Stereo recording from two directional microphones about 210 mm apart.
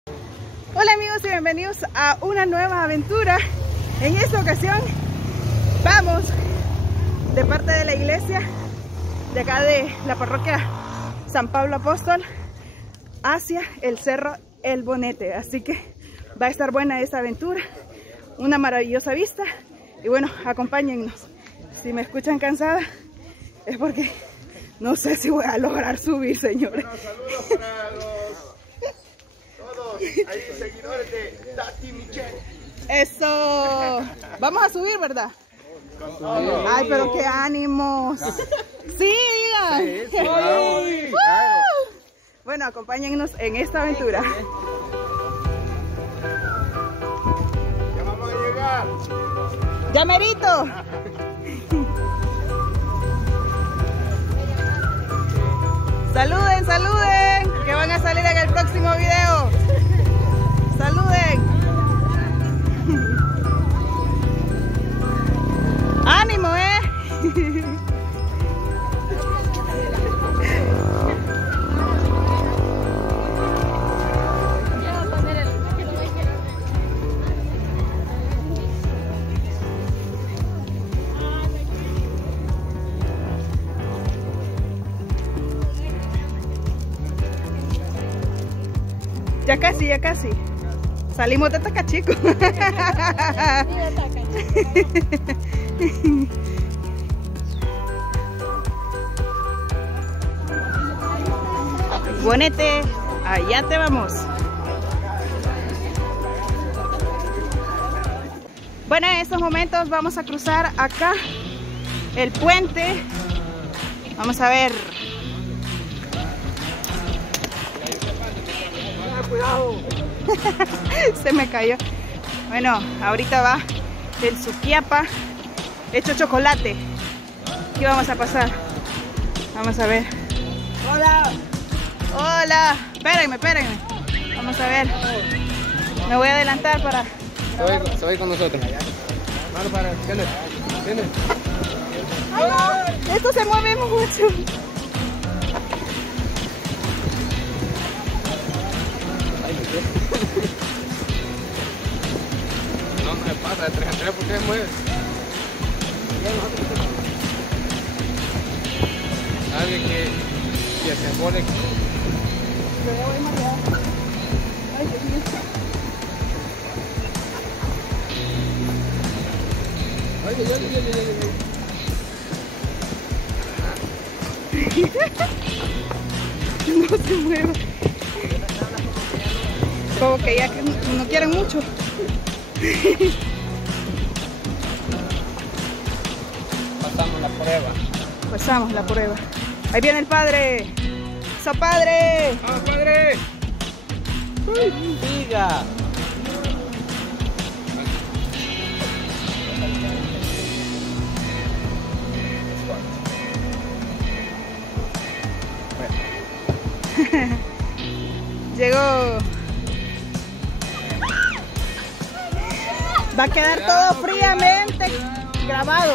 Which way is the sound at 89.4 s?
10° left (ahead or behind).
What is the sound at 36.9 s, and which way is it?
Speech, 15° right (ahead or behind).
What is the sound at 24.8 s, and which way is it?
Speech, 10° right (ahead or behind).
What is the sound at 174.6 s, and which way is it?
Clip-clop, 5° right (ahead or behind).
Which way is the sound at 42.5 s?
15° right (ahead or behind).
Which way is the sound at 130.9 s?
35° right (ahead or behind).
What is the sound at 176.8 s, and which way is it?
Speech, centre (ahead or behind).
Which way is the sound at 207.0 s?
Centre (ahead or behind).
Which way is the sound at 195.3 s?
Centre (ahead or behind).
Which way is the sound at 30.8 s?
5° right (ahead or behind).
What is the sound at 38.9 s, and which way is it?
Speech, 20° right (ahead or behind).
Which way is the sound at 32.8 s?
35° right (ahead or behind).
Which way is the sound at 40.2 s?
25° left (ahead or behind).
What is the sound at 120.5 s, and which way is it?
Speech, centre (ahead or behind).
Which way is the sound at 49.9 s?
20° left (ahead or behind).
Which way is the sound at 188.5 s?
15° left (ahead or behind).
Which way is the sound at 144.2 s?
10° left (ahead or behind).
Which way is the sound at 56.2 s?
Centre (ahead or behind).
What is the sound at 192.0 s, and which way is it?
Music, centre (ahead or behind).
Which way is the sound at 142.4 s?
5° left (ahead or behind).